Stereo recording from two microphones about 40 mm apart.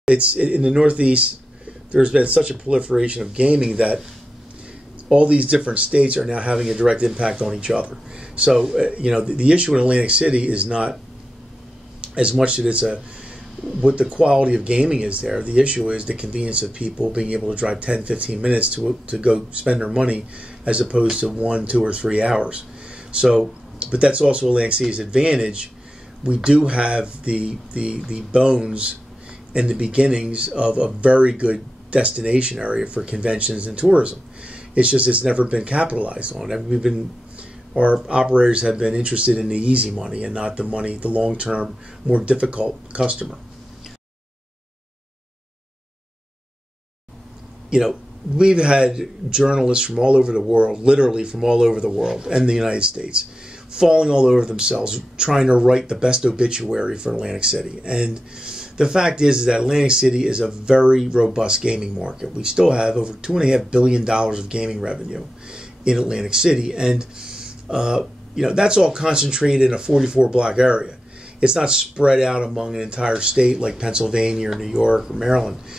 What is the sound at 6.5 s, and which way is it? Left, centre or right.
Speech, centre.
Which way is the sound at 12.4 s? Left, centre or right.
Right.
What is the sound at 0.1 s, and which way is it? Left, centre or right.
Speech, right.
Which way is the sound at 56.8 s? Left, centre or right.
Centre.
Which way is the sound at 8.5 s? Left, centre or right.
Centre.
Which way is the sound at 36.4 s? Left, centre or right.
Centre.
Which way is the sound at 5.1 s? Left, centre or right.
Right.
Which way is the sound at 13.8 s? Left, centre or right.
Right.